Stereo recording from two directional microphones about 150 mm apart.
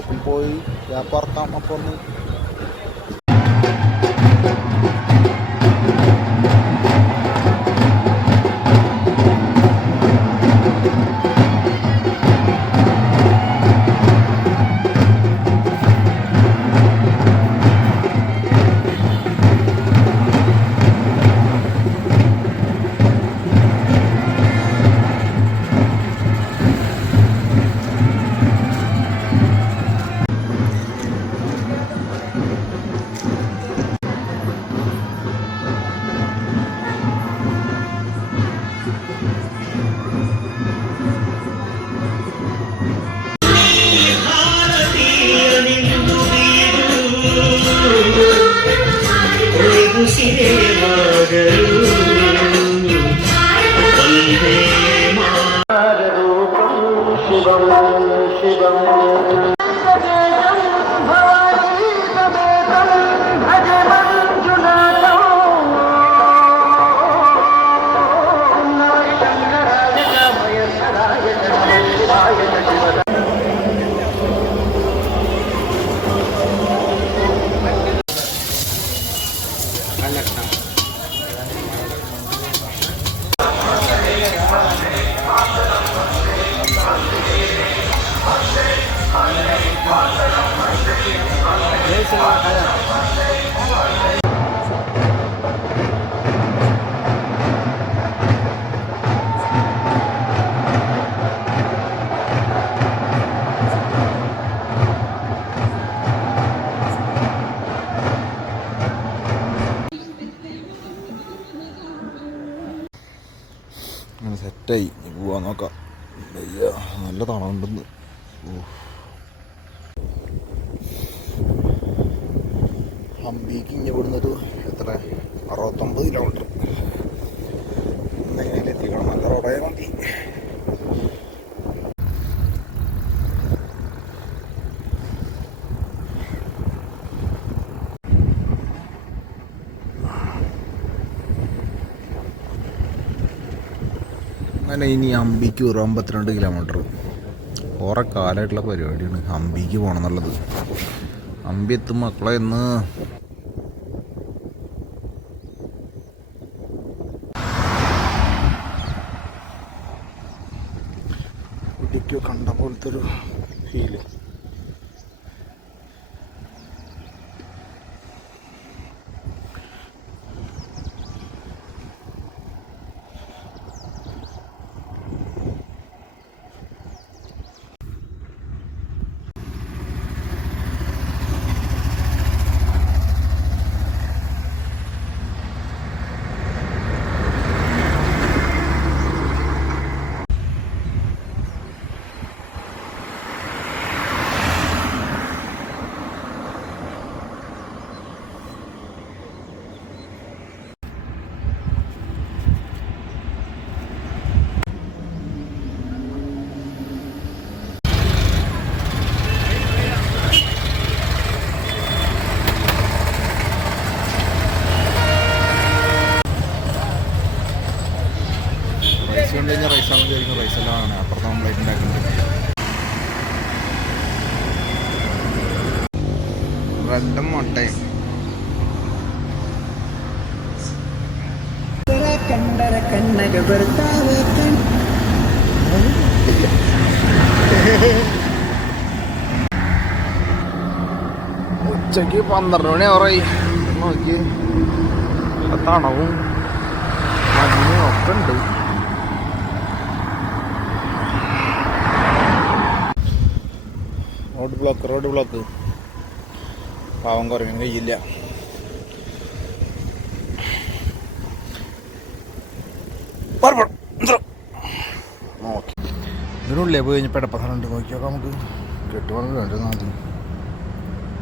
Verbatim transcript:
പോയി വ്യാപാർക്കാം. അപ്പോൾ ഒന്ന് സെറ്റായി പോവാ നോക്കാം. അയ്യോ നല്ല തണുണ്ടെന്ന്. ഹംപിക്ക് ഇഞ്ഞ വിടുന്നത് എത്ര അറുപത്തൊമ്പത് കിലോമീറ്റർ എങ്ങനെ എത്തിക്കണം. നല്ല റോഡായ മതി. അങ്ങനെ ഇനി ഹംപിക്ക് ഒരു അമ്പത്തിരണ്ട് കിലോമീറ്റർ കുറേ കാലമായിട്ടുള്ള പരിപാടിയാണ് ഹംപിക്ക് പോകണം എന്നുള്ളത്. ഹംപി എത്തും മക്കളെ എന്ന്. ഇടിക്കോ കണ്ട പോലത്തെ ഒരു ഫീല്. റൈസാണെന്ന് വിചാരിക്കും. റൈസെല്ലാം അപ്പുറത്ത് നമ്മളായിട്ട് ഉണ്ടാക്കുന്നുണ്ട്. ബ്രെഡും മുട്ടയും കണ്ടര കണ്ണര ഭർത്താവ് ഉച്ചക്ക് പന്ത്രണ്ട് മണി ആറായി. നോക്കി തണവും മഞ്ഞും ഒക്കെ ഉണ്ട്. റോഡ് ബ്ലോക്ക് റോഡ് ബ്ലോക്ക് പാവം കുറയാൻ കഴിയില്ല. നോക്കി ഇതിനുള്ളിൽ പോയി കഴിഞ്ഞപ്പോൾ എടപ്പത്തലുണ്ട്. നോക്കി നോക്കാം നമുക്ക്. കെട്ടുപറഞ്ഞു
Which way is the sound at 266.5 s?
15° left (ahead or behind).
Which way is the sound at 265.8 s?
20° left (ahead or behind).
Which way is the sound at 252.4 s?
15° left (ahead or behind).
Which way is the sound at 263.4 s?
15° left (ahead or behind).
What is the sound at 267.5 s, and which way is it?
Speech, centre (ahead or behind).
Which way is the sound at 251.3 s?
Centre (ahead or behind).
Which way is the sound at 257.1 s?
40° left (ahead or behind).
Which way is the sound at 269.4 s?
30° left (ahead or behind).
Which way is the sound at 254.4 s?
50° left (ahead or behind).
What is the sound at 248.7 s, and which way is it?
Vehicle, 30° left (ahead or behind).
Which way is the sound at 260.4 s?
40° left (ahead or behind).